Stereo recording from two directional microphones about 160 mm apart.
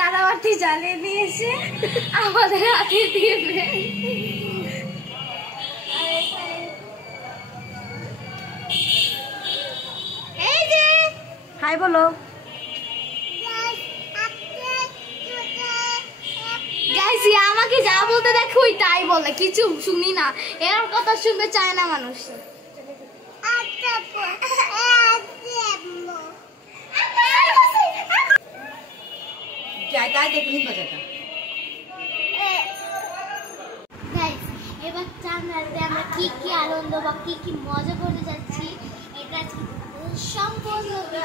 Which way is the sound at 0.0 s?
15° right (ahead or behind).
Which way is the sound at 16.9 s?
15° right (ahead or behind).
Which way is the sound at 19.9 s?
5° right (ahead or behind).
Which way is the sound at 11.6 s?
5° left (ahead or behind).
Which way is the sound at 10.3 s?
50° right (ahead or behind).